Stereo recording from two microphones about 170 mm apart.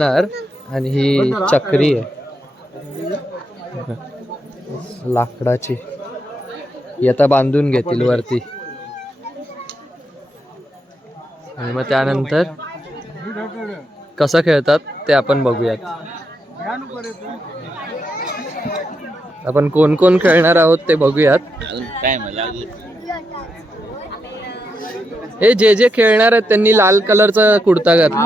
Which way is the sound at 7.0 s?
10° left (ahead or behind).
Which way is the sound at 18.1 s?
60° left (ahead or behind).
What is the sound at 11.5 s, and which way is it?
A man's voice, 5° left (ahead or behind).